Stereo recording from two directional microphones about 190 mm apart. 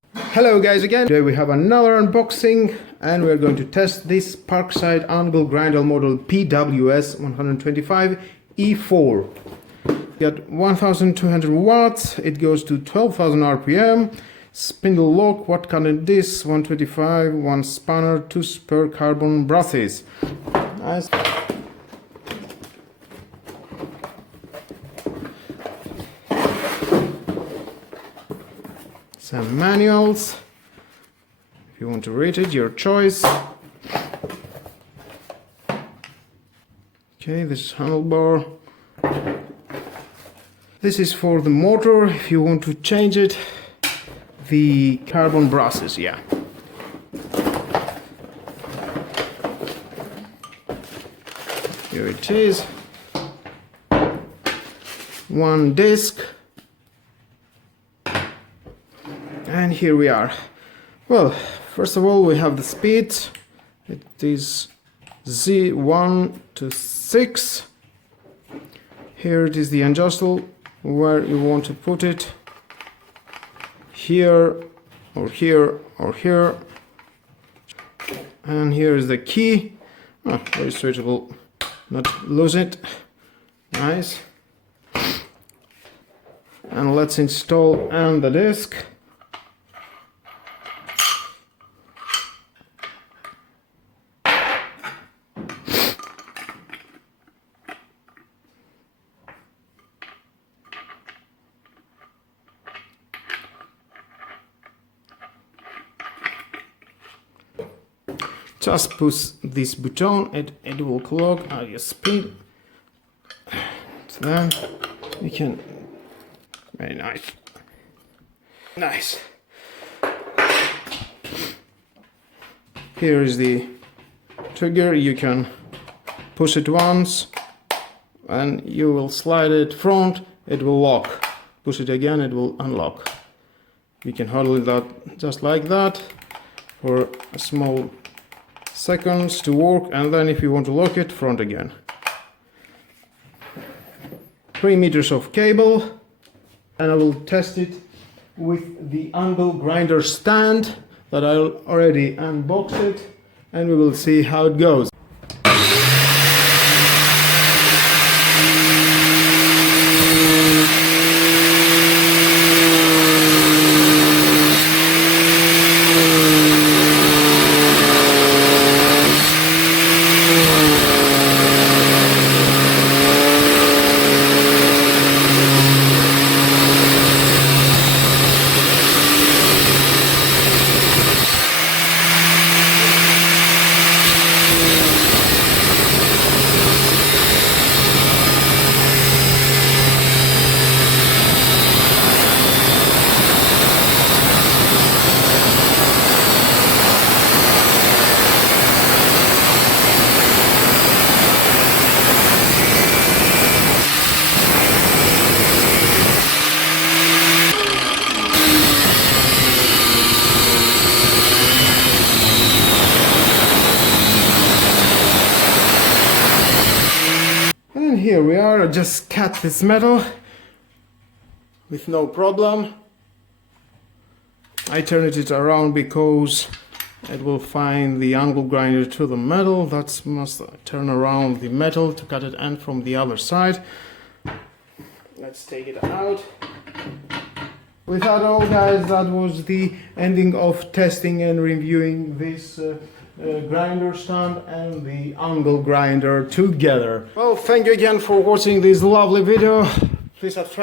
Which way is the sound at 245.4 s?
45° left (ahead or behind).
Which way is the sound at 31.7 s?
45° left (ahead or behind).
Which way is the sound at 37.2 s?
45° left (ahead or behind).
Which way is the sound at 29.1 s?
50° left (ahead or behind).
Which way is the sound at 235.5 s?
40° left (ahead or behind).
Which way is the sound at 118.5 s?
45° left (ahead or behind).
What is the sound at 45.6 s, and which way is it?
Speech, 50° left (ahead or behind).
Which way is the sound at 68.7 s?
45° left (ahead or behind).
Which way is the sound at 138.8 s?
35° left (ahead or behind).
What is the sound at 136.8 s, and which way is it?
Speech, 40° left (ahead or behind).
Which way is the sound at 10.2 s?
35° left (ahead or behind).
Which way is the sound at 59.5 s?
45° left (ahead or behind).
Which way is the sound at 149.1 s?
40° left (ahead or behind).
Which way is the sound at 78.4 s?
45° left (ahead or behind).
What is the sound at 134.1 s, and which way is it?
Speech, 35° left (ahead or behind).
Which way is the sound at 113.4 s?
35° left (ahead or behind).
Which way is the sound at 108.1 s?
40° left (ahead or behind).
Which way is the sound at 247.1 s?
50° left (ahead or behind).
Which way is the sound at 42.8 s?
35° left (ahead or behind).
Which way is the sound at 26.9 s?
5° right (ahead or behind).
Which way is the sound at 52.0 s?
40° left (ahead or behind).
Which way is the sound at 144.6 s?
35° left (ahead or behind).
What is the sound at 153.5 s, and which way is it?
Speech, 45° left (ahead or behind).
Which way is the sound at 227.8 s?
35° left (ahead or behind).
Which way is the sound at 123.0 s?
35° left (ahead or behind).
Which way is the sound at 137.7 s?
5° left (ahead or behind).